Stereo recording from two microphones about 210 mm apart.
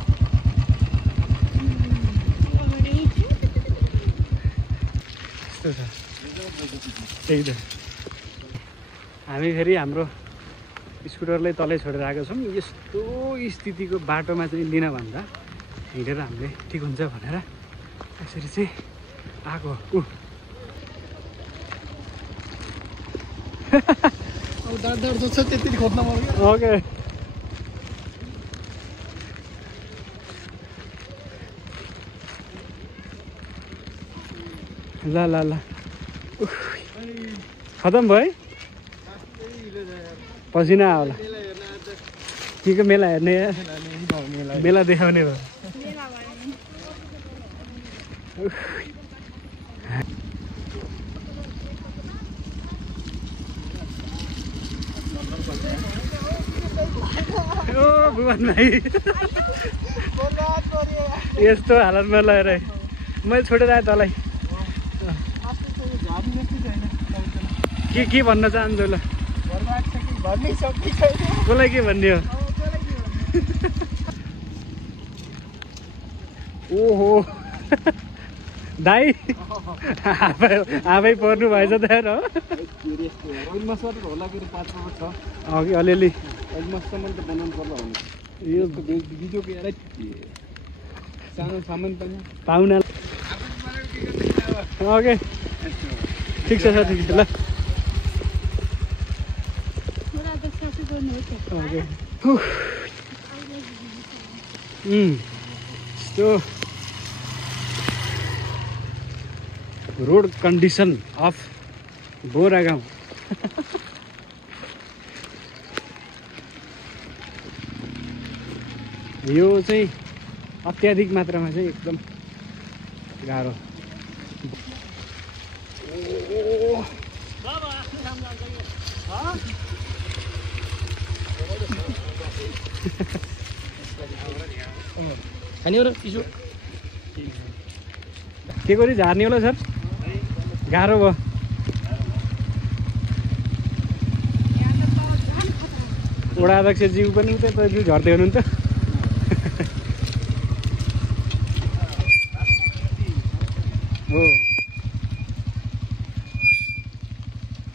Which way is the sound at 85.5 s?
10° right (ahead or behind).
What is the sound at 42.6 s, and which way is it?
Speech, 15° right (ahead or behind).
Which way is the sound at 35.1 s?
10° right (ahead or behind).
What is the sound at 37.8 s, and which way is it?
Speech, 10° right (ahead or behind).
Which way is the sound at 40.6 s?
10° right (ahead or behind).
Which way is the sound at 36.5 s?
10° right (ahead or behind).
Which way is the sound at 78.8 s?
10° right (ahead or behind).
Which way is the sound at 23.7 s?
10° right (ahead or behind).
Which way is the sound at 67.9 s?
Centre (ahead or behind).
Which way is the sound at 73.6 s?
85° left.